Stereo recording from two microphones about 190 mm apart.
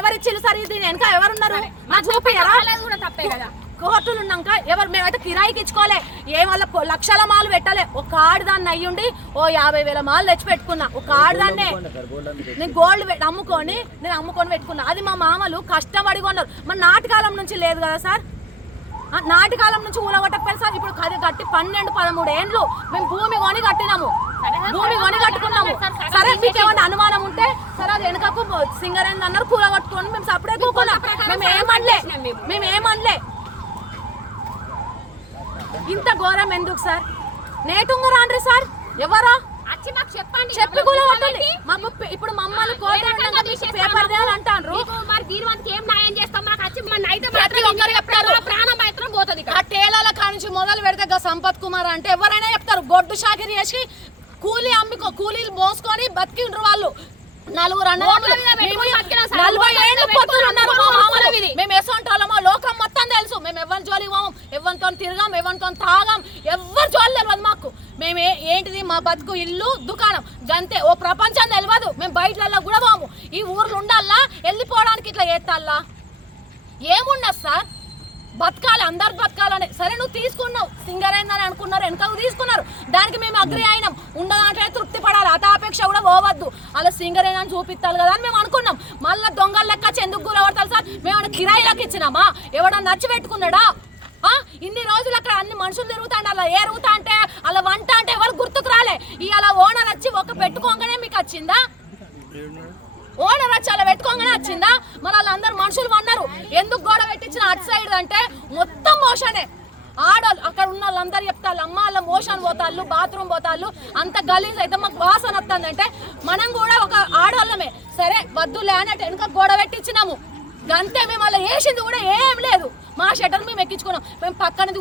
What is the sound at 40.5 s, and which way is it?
Speech, 10° right (ahead or behind).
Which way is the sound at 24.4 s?
10° left (ahead or behind).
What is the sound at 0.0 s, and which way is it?
A woman's voice, 10° right (ahead or behind).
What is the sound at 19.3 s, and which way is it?
Speech, 10° right (ahead or behind).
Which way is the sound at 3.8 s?
10° right (ahead or behind).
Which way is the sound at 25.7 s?
10° left (ahead or behind).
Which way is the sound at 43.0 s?
20° left (ahead or behind).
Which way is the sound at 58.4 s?
15° left (ahead or behind).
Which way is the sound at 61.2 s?
15° left (ahead or behind).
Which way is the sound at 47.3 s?
5° right (ahead or behind).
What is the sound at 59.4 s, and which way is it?
A woman's voice, 5° right (ahead or behind).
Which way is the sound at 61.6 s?
5° right (ahead or behind).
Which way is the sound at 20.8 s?
10° right (ahead or behind).